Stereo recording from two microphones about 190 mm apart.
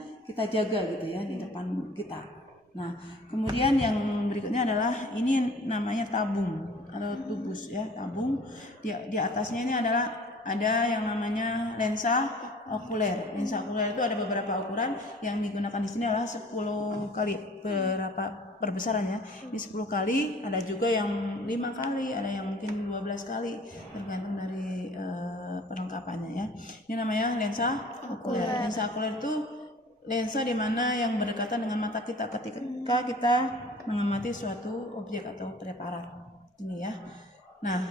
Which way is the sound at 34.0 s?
35° left (ahead or behind).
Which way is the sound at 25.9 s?
40° left (ahead or behind).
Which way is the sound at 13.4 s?
45° left (ahead or behind).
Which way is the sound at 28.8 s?
50° left (ahead or behind).